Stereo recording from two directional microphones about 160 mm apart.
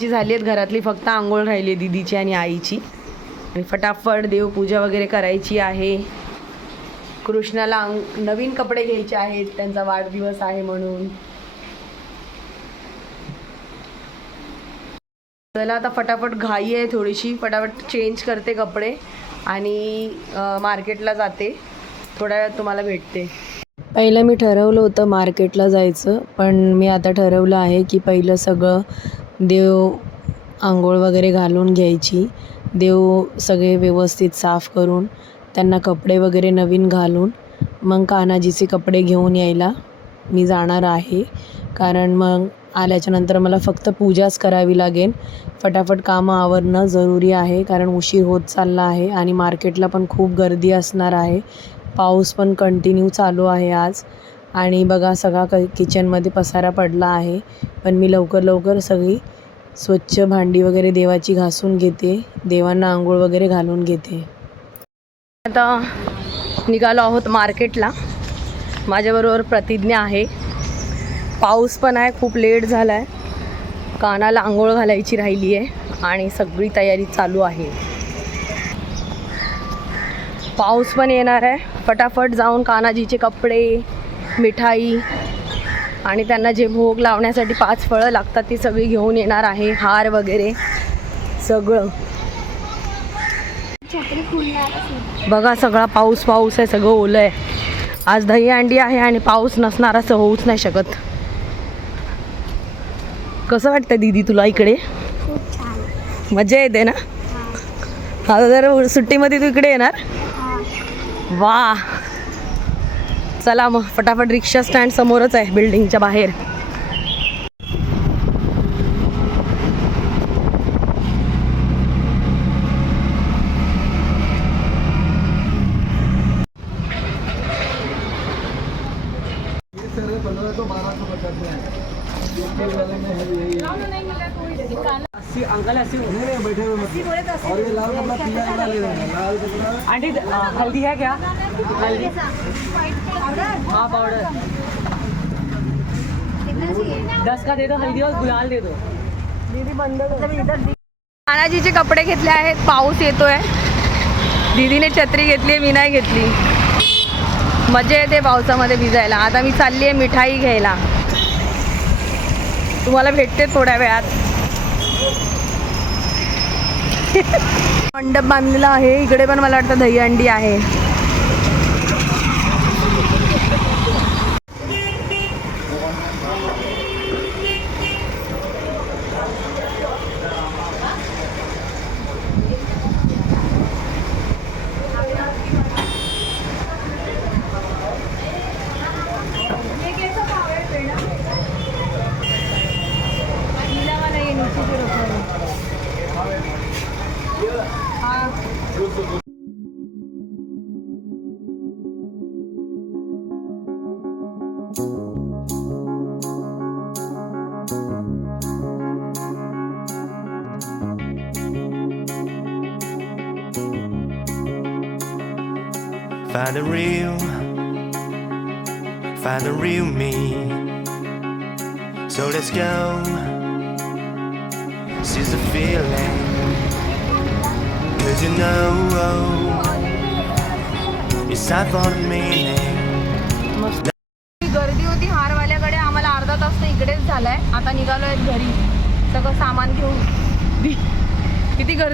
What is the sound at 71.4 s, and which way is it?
Speech, 5° right (ahead or behind).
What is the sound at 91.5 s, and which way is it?
Speech, 15° right (ahead or behind).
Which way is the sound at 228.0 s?
Centre (ahead or behind).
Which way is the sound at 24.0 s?
30° left (ahead or behind).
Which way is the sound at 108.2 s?
10° right (ahead or behind).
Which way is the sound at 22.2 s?
Centre (ahead or behind).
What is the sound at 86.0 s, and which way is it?
Speech, 5° right (ahead or behind).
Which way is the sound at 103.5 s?
15° left (ahead or behind).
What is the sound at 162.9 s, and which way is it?
Speech, 5° left (ahead or behind).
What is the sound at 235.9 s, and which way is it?
Vehicle, 5° left (ahead or behind).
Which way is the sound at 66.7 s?
Centre (ahead or behind).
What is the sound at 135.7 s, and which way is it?
Speech, 90° left.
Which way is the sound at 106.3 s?
Centre (ahead or behind).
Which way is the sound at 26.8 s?
30° left (ahead or behind).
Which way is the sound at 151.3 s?
5° left (ahead or behind).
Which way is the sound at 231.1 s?
Centre (ahead or behind).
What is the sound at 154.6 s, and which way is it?
Speech, 5° left (ahead or behind).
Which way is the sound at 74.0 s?
Centre (ahead or behind).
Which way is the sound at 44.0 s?
25° left (ahead or behind).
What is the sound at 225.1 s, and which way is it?
Music, centre (ahead or behind).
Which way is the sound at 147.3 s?
65° left (ahead or behind).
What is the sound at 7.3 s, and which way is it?
Speech, 10° right (ahead or behind).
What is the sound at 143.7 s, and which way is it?
Speech, 90° left.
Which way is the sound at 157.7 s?
Centre (ahead or behind).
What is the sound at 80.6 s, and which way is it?
Speech, 5° left (ahead or behind).